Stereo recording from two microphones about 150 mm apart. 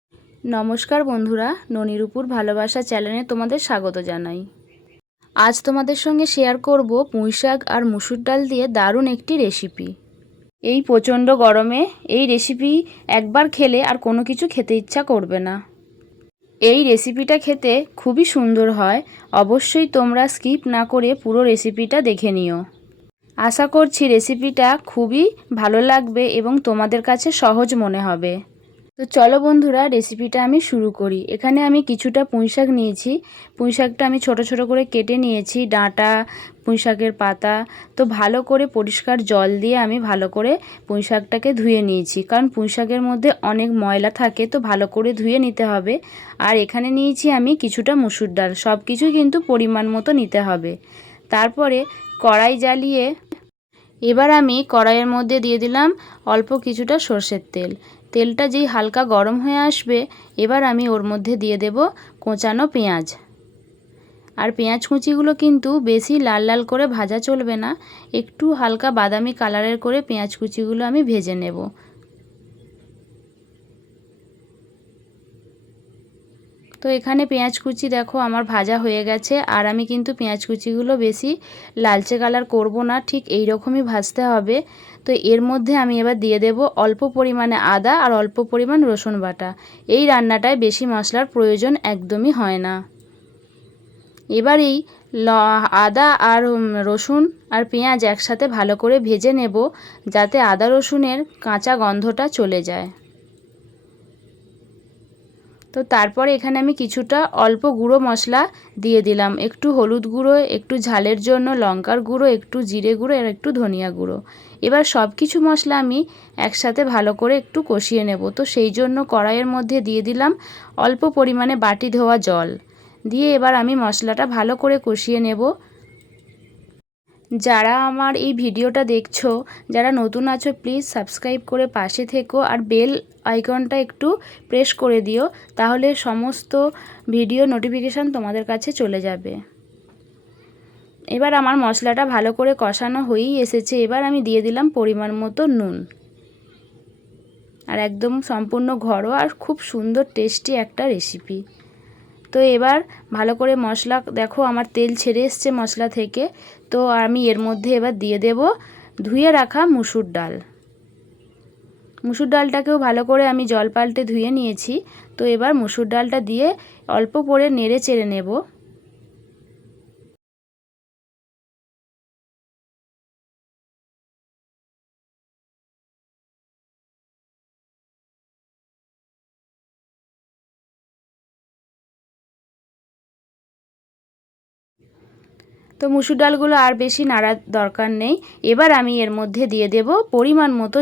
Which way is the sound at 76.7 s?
20° left (ahead or behind).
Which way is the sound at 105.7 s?
20° left (ahead or behind).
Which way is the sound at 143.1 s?
15° left (ahead or behind).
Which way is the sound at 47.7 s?
15° left (ahead or behind).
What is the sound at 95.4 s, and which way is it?
Speech, 25° left (ahead or behind).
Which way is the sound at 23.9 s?
20° left (ahead or behind).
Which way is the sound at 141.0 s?
15° left (ahead or behind).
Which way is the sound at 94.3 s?
25° left (ahead or behind).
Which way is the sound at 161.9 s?
15° left (ahead or behind).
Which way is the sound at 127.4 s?
20° left (ahead or behind).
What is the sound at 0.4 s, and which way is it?
A woman's voice, 15° left (ahead or behind).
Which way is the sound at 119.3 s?
20° left (ahead or behind).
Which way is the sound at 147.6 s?
20° left (ahead or behind).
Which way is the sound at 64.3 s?
20° left (ahead or behind).